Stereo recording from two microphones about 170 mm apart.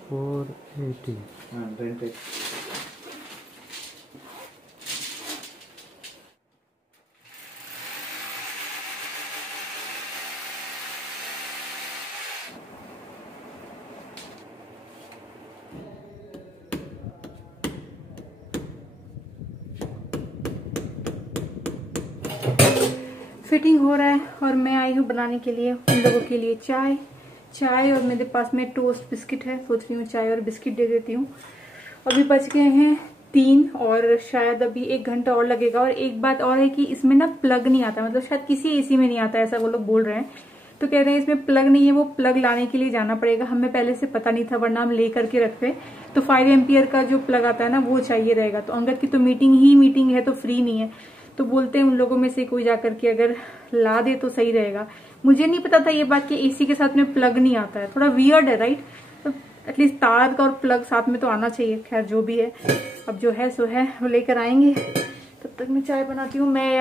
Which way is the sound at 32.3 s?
15° left (ahead or behind).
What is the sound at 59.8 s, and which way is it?
A woman's voice, 10° left (ahead or behind).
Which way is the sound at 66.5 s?
5° left (ahead or behind).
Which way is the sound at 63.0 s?
10° left (ahead or behind).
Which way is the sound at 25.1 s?
5° left (ahead or behind).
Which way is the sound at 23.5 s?
15° left (ahead or behind).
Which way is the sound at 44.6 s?
10° left (ahead or behind).